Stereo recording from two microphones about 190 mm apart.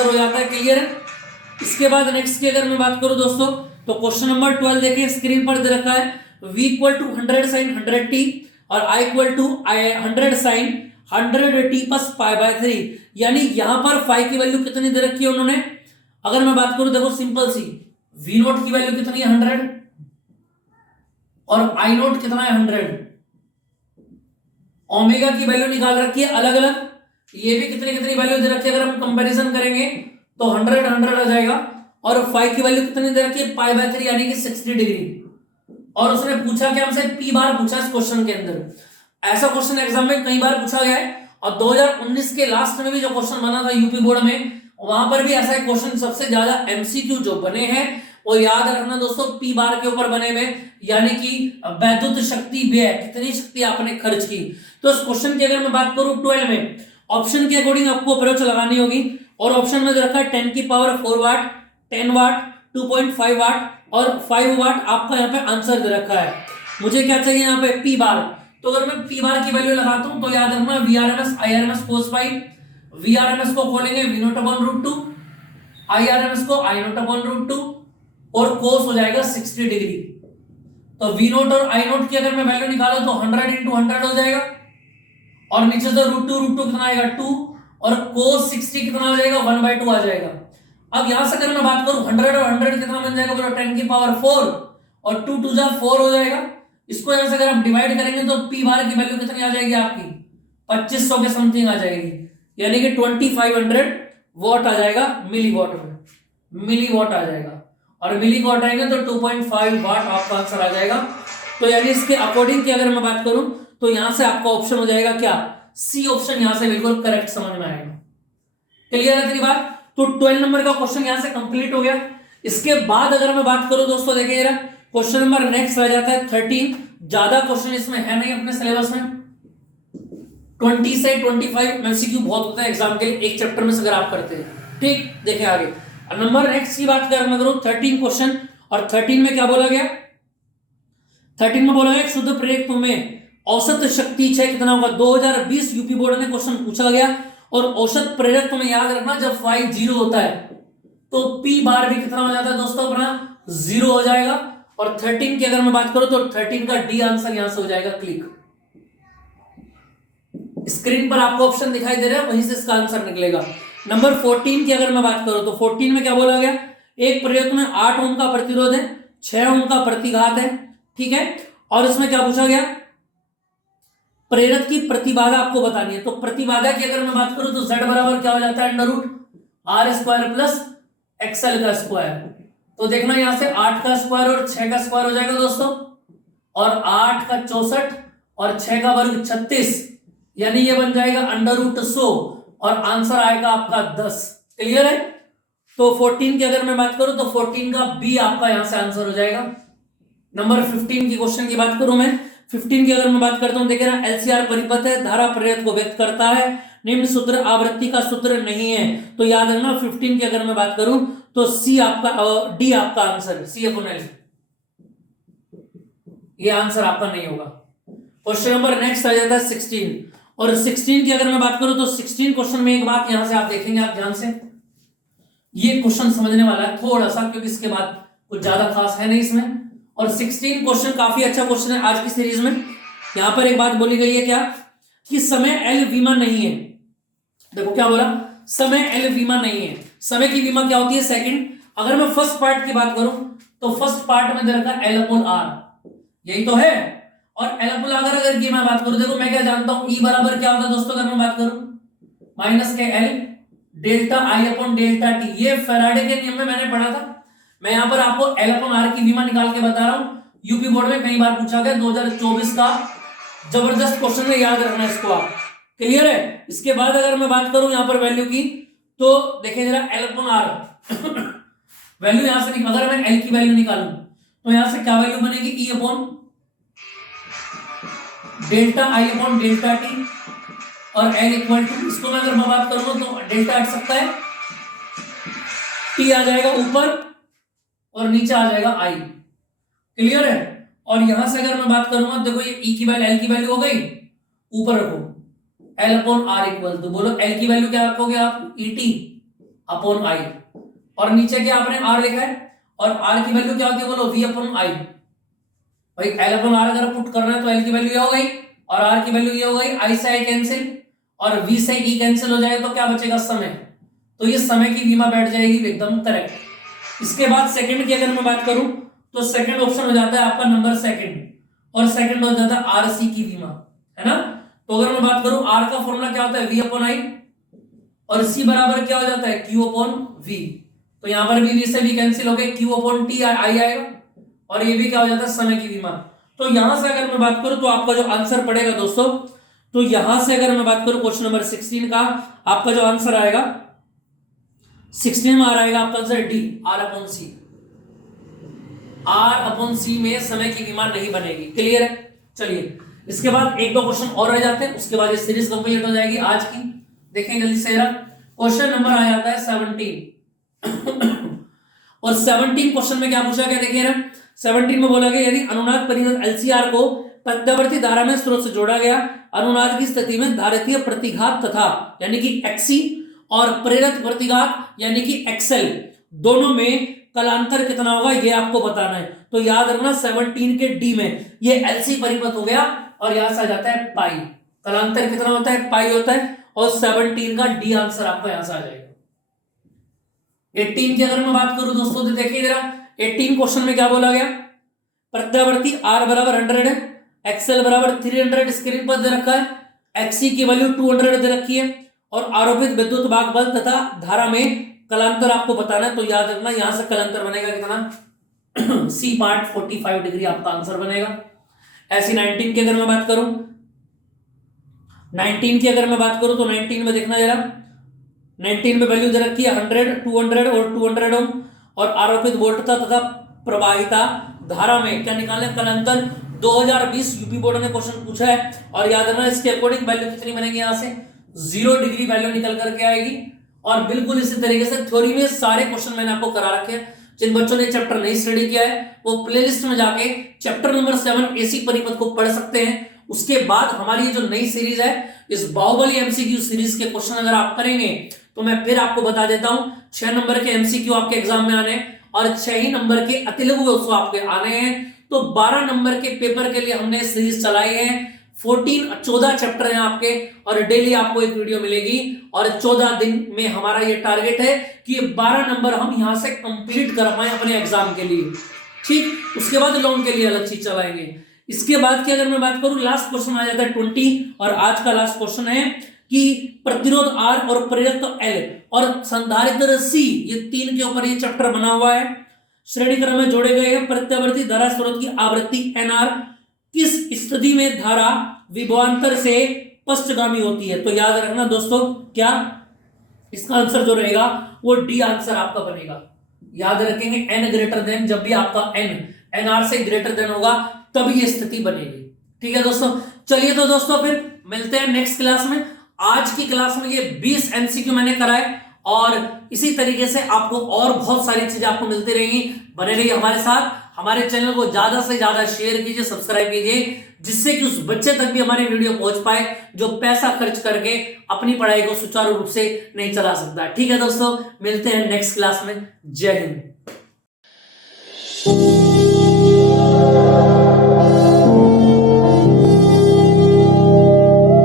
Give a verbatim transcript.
हो जाता है। क्लियर है। इसके बाद नेक्स्ट की अगर मैं बात करूं दोस्तों तो क्वेश्चन नंबर ट्वेल्व देखिए स्क्रीन पर दे रखा है v equal two hundred sign hundred T और i equal two hundred sign hundred T plus pi by three. यानी यहां पर फाई की वैल्यू कितनी दे रखी है उन्होंने, अगर मैं बात करूं देखो सिंपल सी, v नोट की वैल्यू कितनी है हंड्रेड और i नोट कितना है हंड्रेड, ओमेगा की वैल्यू निकाल रखी है अलग अलग, ये भी कितनी कितनी वैल्यू दे रखी है, अगर हम कंपैरिजन करेंगे तो हंड्रेड हंड्रेड आ जाएगा और फाइव की वैल्यू कितनी दे रखी है पाई बाय थ्री यानी कि सिक्सटी डिग्री। और उसने पूछा कि हमसे पी बार पूछा इस क्वेश्चन के अंदर। ऐसा क्वेश्चन एग्जाम में कई बार पूछा गया है और दो हज़ार उन्नीस के लास्ट में भी जो क्वेश्चन बना था यूपी बोर्ड में वहां पर भी ऐसा क्वेश्चन सबसे ज्यादा एमसीक्यू जो बने हैं वो याद रखना दोस्तों पी बार के ऊपर बने हुए, यानी कि वैद्युत शक्ति व्यय, कितनी शक्ति आपने खर्च की। तो इस क्वेश्चन की अगर मैं बात करूं ट्वेल्व में ऑप्शन के अकॉर्डिंग आपको अप्रोच लगानी होगी और ऑप्शन में रखा है टेन की पावर फोर वाट, टेन वाट, टू पॉइंट फाइव वाट और फाइव वाट आपका यहाँ पे आंसर दे रखा है। मुझे क्या चाहिए यहाँ पे पी बार, तो अगर मैं पी बार की वैल्यू लगाता हूं तो याद रखना we R M S I R M S cos five, we R M S को खोलेंगे we naught upon root two, I R M S को आई नोट अपॉन रूट टू और कोस हो जाएगा सिक्सटी डिग्री। तो वी नोट और आई note की अगर मैं वैल्यू निकालूं तो हंड्रेड इंटू हंड्रेड हो जाएगा और नीचे से रूट टू रूट टू कितना आएगा टू और कोस सिक्सटी कितना हो जाएगा वन बाई टू आ जाएगा। अब यहां से अगर मैं बात करूं हंड्रेड और हंड्रेड कितना बन जाएगा बोलो टेन की पावर फोर और टू टू जा फोर हो जाएगा। इसको यहां से अगर आप डिवाइड करेंगे तो पी बार की वैल्यू कितनी आ जाएगी आपकी पच्चीस सौ के समथिंग आ जाएगी, यानी कि ट्वेंटी फाइव हंड्रेड वॉट आ जाएगा मिली वॉट में, मिली वॉट आ जाएगा और मिली वॉट आएंगे तो टू पॉइंट फाइव वाट आपका आंसर आ जाएगा। तो यानी इसके अकॉर्डिंग की अगर मैं बात करूं तो यहां से आपका ऑप्शन हो जाएगा क्या सी ऑप्शन, यहां से बिल्कुल करेक्ट समझ में आएगा। क्लियर है तेरी बात। तो ट्वेल्व नंबर का क्वेश्चन यहां से कंप्लीट हो गया। इसके बाद अगर मैं बात करूं दोस्तों देखिए क्वेश्चन नंबर नेक्स्ट रह जाता है थर्टीन, ज्यादा क्वेश्चन इसमें है नहीं अपने सिलेबस में, ट्वेंटी से ट्वेंटी फाइव एमसीक्यू बहुत होता है एग्जाम के लिए एक चैप्टर में से अगर आप करते हैं। ठीक, देखिए आगे नंबर नेक्स्ट की बात कर मैं करूं थर्टीन क्वेश्चन और थर्टीन में क्या बोला गया, थर्टीन में बोला गया शुद्ध प्रेरक में औसत शक्ति छह कितना होगा। दो हज़ार बीस यूपी बोर्ड में क्वेश्चन पूछा गया और औसत प्रेरक में याद रखना जब फाइव जीरो होता है तो पी बार भी कितना हो जाता है दोस्तों अपना जीरो हो जाएगा। और थर्टीन की अगर मैं बात करूं तो थर्टीन का डी आंसर यहां से हो जाएगा क्लिक। स्क्रीन पर आपको ऑप्शन दिखाई दे रहा है वहीं से इसका आंसर निकलेगा। नंबर फोर्टीन की अगर मैं बात करूं तो फोर्टीन में क्या बोला गया, एक प्रेरक में आठ ओम का प्रतिरोध है, छह ओम का प्रतिघात है, ठीक है। और इसमें क्या पूछा गया, प्रेरक की प्रतिबाधा आपको बतानी है। तो प्रतिबाधा की अगर मैं बात करूं तो z बराबर क्या हो जाता है under root are square plus XL का स्क्वायर। तो देखना यहां से आठ का स्क्वायर और छह का स्क्वायर हो जाएगा दोस्तों और आठ का चौसठ और छह का वर्ग छत्तीस, यानी ये बन जाएगा अंडर रूट सौ और आंसर आएगा आपका दस। क्लियर है। तो फोर्टीन की अगर मैं बात करूं तो फोर्टीन का बी आपका यहां से आंसर हो जाएगा। नंबर फिफ्टीन की क्वेश्चन की बात करूं मैं, फिफ्टीन की अगर मैं बात करता हूं देखिए ना एलसीआर परिपथ है, धारा प्रेरक को व्यक्त करता है, निम्न सूत्र आवृत्ति का सूत्र नहीं है। तो याद रखना फिफ्टीन की अगर मैं बात करूं तो सी आपका डी आपका आंसर सी अपॉन एल, ये आंसर आपका नहीं होगा। क्वेश्चन नंबर नेक्स्ट आ जाता है सिक्सटीन और सिक्सटीन की अगर मैं बात करूं तो सिक्सटीन क्वेश्चन में एक बात यहां से आप देखेंगे, आप ध्यान से ये क्वेश्चन समझने वाला है थोड़ा सा क्योंकि इसके बाद कुछ ज्यादा खास है नहीं इसमें। और सिक्सटीन क्वेश्चन काफी अच्छा क्वेश्चन है आज की सीरीज में। यहां पर एक बात बोली गई है क्या कि समय एल विमा नहीं है। देखो क्या बोला, समय एल विमा नहीं है। समय की विमा क्या होती है सेकंड। अगर मैं फर्स्ट पार्ट की बात करूं तो फर्स्ट पार्ट में दे रखा एल अपॉन आर, यही तो है। और एल अपॉन आर अगर की मैं बात करूं, देखो मैं क्या जानता हूं ई बराबर क्या होता है दोस्तों, अगर मैं बात करूं माइनस के एल डेल्टा आई अपॉन डेल्टा टी। ये फैराडे के नियम में मैंने पढ़ा था। मैं यहां पर आपको एल अपॉन आर की विमा निकाल के बता रहा हूं। यूपी बोर्ड में कई बार पूछा गया, दो हज़ार चौबीस का जबरदस्त क्वेश्चन है, याद रखना इसको आप। क्लियर है। इसके बाद अगर मैं बात करूं यहां पर वैल्यू की तो देखिए जरा एल अपॉन आर वैल्यू यहां से, अगर मैं एल की वैल्यू निकालूं तो यहां से क्या वैल्यू बनेगी ई अपॉन डेल्टा आई अपॉन डेल्टा टी और एल इक्वल टू, इसको मैं अगर मैं बात करूं तो डेल्टा हट सकता है, टी आ जाएगा ऊपर और नीचे आ जाएगा आई। क्लियर है? और यहां से अगर मैं बात करूंगा देखो ये ई की वैल्यू एल की वैल्यू हो गई, ऊपर रखो L upon are equal to, बोलो एल की वैल्यू क्या रखोगे आप, ई टी अपॉन आई, और नीचे क्या आपने आर लिखा है, और आर की वैल्यू क्या होती है बोलो वी अपॉन आई। भाई एल अपॉन आर अगर पुट करना है तो एल की वैल्यू ये हो गई और आर की वैल्यू ये हो गई, आई से आई कैंसिल और वी से ई कैंसिल हो जाएगा तो क्या बचेगा, समय। तो ये समय की बीमा बैठ जाएगी एकदम करेक्ट। इसके बाद सेकंड की अगर मैं बात करूं तो सेकंड ऑप्शन हो जाता है आपका नंबर सेकंड, और सेकंड हो जाता है आरसी की बीमा, है ना। तो अगर मैं बात करूं आर का फॉर्मूला क्या होता है, वी अपॉन आई, और सी बराबर क्या हो जाता है, क्यू अपॉन वी। तो यहां पर भी वी से वी कैंसिल हो गए, क्यू अपॉन टी आई आएगा, और ये भी क्या हो जाता है, समय की बीमा। तो यहां से अगर मैं बात करूं तो आपका जो आंसर पड़ेगा दोस्तों, तो यहां से अगर मैं बात करूं क्वेश्चन नंबर सिक्सटीन का, आपका जो आंसर आएगा सिक्सटीन में आ रहेगा आपका answer D, are upon C. Are upon सी में समय की बीमा नहीं बनेगी। क्लियर है? चलिए इसके बाद एक दो क्वेश्चन और रह जाते हैं, उसके बाद ये सीरीज कंप्लीट हो जाएगी आज की। देखें जल्दी से, क्वेश्चन नंबर आ जाता है सेवनटीन और सेवनटीन क्वेश्चन में क्या पूछा गया, देखिए ना सेवनटीन में बोला गया यदि अनुनाद परिवर्तन एलसीआर को प्रत्यावर्ती धारा में स्रोत से जोड़ा गया, अनुनाद की स्थिति में धारितीय प्रतिघात तथा यानी कि एक्सी और प्रेरक प्रतिघात यानी कि एक्सएल दोनों में कलांतर कितना होगा ये आपको बताना है। तो याद रखना सेवनटीन के डी में ये एलसी परिपथ हो गया और यहां से आ जाता है पाई, कलांतर कितना होता है, पाई होता है, और सेवनटीन का डी आंसर आपको यहां से आ जाएगा। एटीन की अगर मैं बात करूं दोस्तों तो देखिए जरा, एटीन क्वेश्चन में क्या बोला गया, प्रत्यावर्ती आर बराबर हंड्रेड है, एक्सएल बराबर थ्री हंड्रेड स्क्रीन पर दे रखा है, एक्सी की वैल्यू टू हंड्रेड दे रखी है, और आरोपित विद्युत भाग बल तथा धारा में कलांतर आपको बताना है। तो याद रखना यहां से कलांतर बनेगा कितना, C part forty five degree आपका आंसर बनेगा। ऐसी नाइनटीन की अगर मैं बात करूं, नाइनटीन की अगर मैं बात करूं तो नाइनटीन में देखना जरा, नाइनटीन में वैल्यू दे रखी है हंड्रेड, टू हंड्रेड और टू हंड्रेड ओम, और आरोपित वोल्टता तथा प्रवाहिता धारा में क्या निकालना है, कलांतर। दो हज़ार बीस यूपी बोर्ड ने क्वेश्चन पूछा है, और याद रखना इसके अकॉर्डिंग वैल्यू कितनी बनेगी, यहां से जीरो डिग्री वैल्यू निकल करके आएगी। और बिल्कुल इसी तरीके से थ्योरी में सारे क्वेश्चन मैंने आपको करा रखे हैं। जिन बच्चों ने चैप्टर नहीं स्टडी किया है वो प्लेलिस्ट में जाके चैप्टर नंबर सेवन एसी परिपथ को पढ़ सकते हैं। उसके बाद हमारी ये जो नई सीरीज है, इस बाहुबली एमसीक्यू सीरीज के क्वेश्चन अगर आप करेंगे तो मैं फिर आपको बता देता हूं, छह नंबर के एमसीक्यू आपके एग्जाम में आने और छह ही नंबर के अतिलघु आपके आने हैं। तो बारह नंबर के पेपर के लिए हमने सीरीज चलाई है। फोर्टीन चौदह चैप्टर हैं आपके, और डेली आपको एक वीडियो मिलेगी, और चौदह दिन में हमारा ये टारगेट है कि ये बारह नंबर हम यहां से कंप्लीट कर पाए अपने एग्जाम के लिए। ठीक, उसके बाद लॉन्ग के लिए अलग चीज चलाएंगे। इसके बाद की अगर मैं बात करूं, लास्ट क्वेश्चन आ जाता है ट्वेंटी, और आज का लास्ट क्वेश्चन है कि प्रतिरोध आर और प्रेरक एल और संधारित्र सी, ये तीन के ऊपर ये चैप्टर बना हुआ है। श्रेणी क्रम में जोड़े गए हैं। प्रत्यावर्ती धारा स्रोत की आवृत्ति एनआर किस स्थिति में धारा विभवांतर से पश्चगामी होती है। तो याद रखना दोस्तों, क्या इसका आंसर जो रहेगा वो डी आंसर आपका बनेगा। याद रखेंगे एन ग्रेटर देन, जब भी आपका एन एनआर से ग्रेटर देन होगा तब ये स्थिति बनेगी। ठीक है दोस्तों, चलिए तो दोस्तों फिर मिलते हैं नेक्स्ट क्लास में। आज की क्लास में ये बीस एमसीक्यू मैंने कराए, और इसी तरीके से आपको और बहुत सारी चीजें आपको मिलती रहेंगी। बने रहिए हमारे साथ, हमारे चैनल को ज्यादा से ज्यादा शेयर कीजिए, सब्सक्राइब कीजिए, जिससे कि उस बच्चे तक भी हमारी वीडियो पहुंच पाए जो पैसा खर्च करके अपनी पढ़ाई को सुचारू रूप से नहीं चला सकता। ठीक है दोस्तों, मिलते हैं नेक्स्ट क्लास में। जय हिंद।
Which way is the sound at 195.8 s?
25° left (ahead or behind).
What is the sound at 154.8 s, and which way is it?
A man's voice, 20° left (ahead or behind).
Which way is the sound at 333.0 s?
15° left (ahead or behind).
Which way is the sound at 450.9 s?
20° left (ahead or behind).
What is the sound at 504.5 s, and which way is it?
Speech, 5° left (ahead or behind).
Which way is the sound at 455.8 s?
20° left (ahead or behind).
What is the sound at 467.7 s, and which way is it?
Speech, 25° left (ahead or behind).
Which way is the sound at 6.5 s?
25° left (ahead or behind).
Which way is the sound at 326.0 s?
15° left (ahead or behind).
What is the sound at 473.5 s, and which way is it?
Speech, 30° left (ahead or behind).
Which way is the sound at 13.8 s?
25° left (ahead or behind).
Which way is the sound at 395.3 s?
30° left (ahead or behind).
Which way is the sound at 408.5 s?
15° left (ahead or behind).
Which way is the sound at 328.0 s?
20° left (ahead or behind).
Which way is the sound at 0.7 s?
35° left (ahead or behind).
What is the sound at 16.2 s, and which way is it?
Speech, 30° left (ahead or behind).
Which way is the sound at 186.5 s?
15° left (ahead or behind).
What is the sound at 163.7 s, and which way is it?
Speech, 25° left (ahead or behind).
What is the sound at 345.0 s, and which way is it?
Speech, 30° left (ahead or behind).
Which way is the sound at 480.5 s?
25° left (ahead or behind).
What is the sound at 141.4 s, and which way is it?
A man's voice, 30° left (ahead or behind).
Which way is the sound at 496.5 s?
15° left (ahead or behind).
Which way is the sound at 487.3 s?
30° left (ahead or behind).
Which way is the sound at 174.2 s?
25° left (ahead or behind).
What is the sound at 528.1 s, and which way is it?
Music, centre (ahead or behind).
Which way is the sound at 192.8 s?
15° left (ahead or behind).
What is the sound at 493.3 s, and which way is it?
A man's voice, 30° left (ahead or behind).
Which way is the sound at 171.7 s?
25° left (ahead or behind).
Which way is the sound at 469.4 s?
20° left (ahead or behind).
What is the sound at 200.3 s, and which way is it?
Speech, 15° left (ahead or behind).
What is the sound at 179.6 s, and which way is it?
Speech, 15° left (ahead or behind).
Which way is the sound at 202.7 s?
30° left (ahead or behind).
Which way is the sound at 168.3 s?
25° left (ahead or behind).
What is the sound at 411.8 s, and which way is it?
Speech, 25° left (ahead or behind).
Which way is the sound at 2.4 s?
25° left (ahead or behind).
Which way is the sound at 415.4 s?
30° left (ahead or behind).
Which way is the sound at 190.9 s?
15° left (ahead or behind).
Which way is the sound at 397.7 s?
25° left (ahead or behind).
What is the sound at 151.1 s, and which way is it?
Speech, 15° left (ahead or behind).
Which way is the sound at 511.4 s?
10° left (ahead or behind).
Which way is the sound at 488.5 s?
30° left (ahead or behind).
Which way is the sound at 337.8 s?
30° left (ahead or behind).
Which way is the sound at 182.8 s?
15° left (ahead or behind).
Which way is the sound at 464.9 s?
20° left (ahead or behind).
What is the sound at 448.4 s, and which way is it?
A man's voice, 15° left (ahead or behind).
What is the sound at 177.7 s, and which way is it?
Speech, 15° left (ahead or behind).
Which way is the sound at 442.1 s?
20° left (ahead or behind).